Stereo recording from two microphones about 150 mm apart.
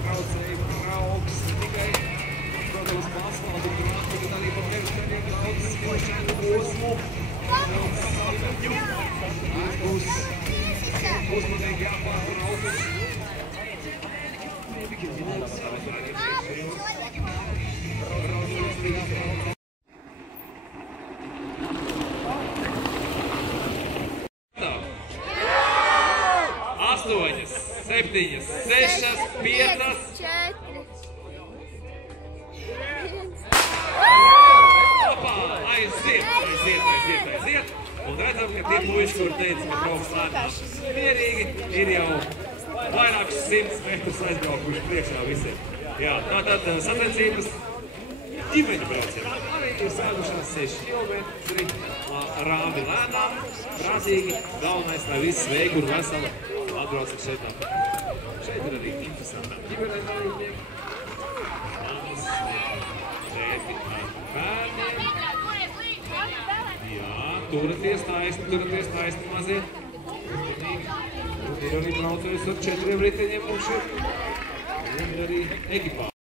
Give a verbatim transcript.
Astoņas, septiņas, sešas, piecas. Opā, aiziet, aiziet, aiziet, aiziet. Un redzam, ka tie puiši, kur teica, ka brauks lētāk mierīgi, ir jau vairākus simts metrus aizbraukuši priekšā visiem. Jā, tātad sacensības ģimeņu braucienā. Arī ir sēdušās seši kilometri, rādi lēnām, prātīgi, galvenais, lai viss sveiki un veseli atbrauc šeit nāpēc. Šeit ir arī interesantāk ģimenēm dalībiem. Manas, šeit ir bērniem. Jā, turaties taisni, turaties taisni mazie. Ir arī braucējus ar četriem riteņiem mums šeit. Un arī ekipā.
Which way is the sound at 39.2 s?
55° left (ahead or behind).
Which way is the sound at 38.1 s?
55° left (ahead or behind).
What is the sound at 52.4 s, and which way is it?
Speech, 60° left (ahead or behind).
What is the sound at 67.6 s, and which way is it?
A man's voice, 55° left (ahead or behind).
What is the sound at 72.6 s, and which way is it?
Speech, 55° left (ahead or behind).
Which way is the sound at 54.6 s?
55° left (ahead or behind).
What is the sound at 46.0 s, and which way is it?
Speech, 60° left (ahead or behind).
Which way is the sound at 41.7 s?
60° left (ahead or behind).